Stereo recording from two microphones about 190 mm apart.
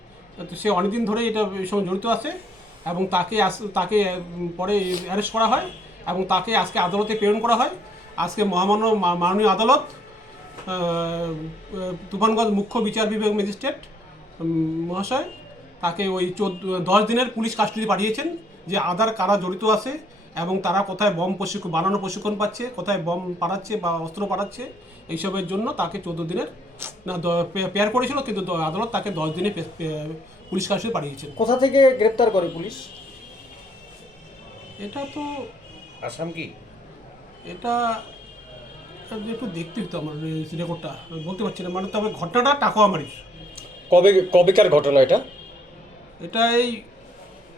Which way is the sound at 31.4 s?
25° left (ahead or behind).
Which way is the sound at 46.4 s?
10° right (ahead or behind).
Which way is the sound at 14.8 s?
15° right (ahead or behind).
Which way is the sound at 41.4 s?
15° right (ahead or behind).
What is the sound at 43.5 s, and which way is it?
Speech, 50° right (ahead or behind).